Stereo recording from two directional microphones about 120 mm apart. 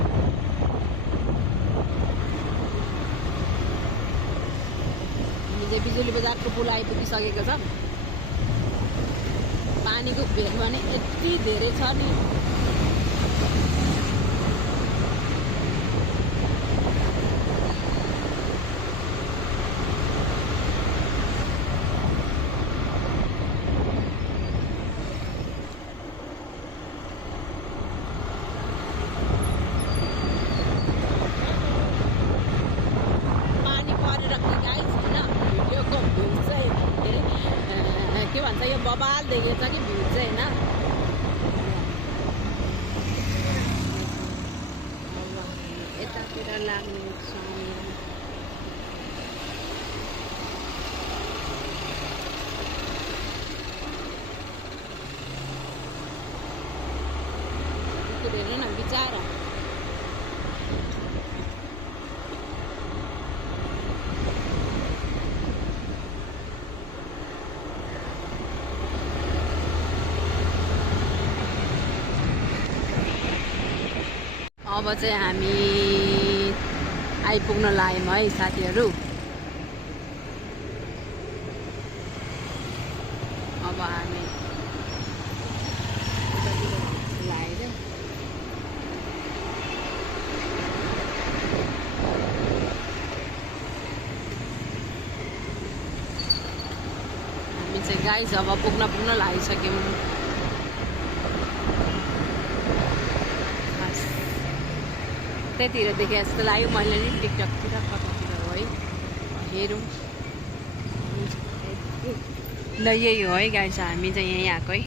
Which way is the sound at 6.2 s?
65° right (ahead or behind).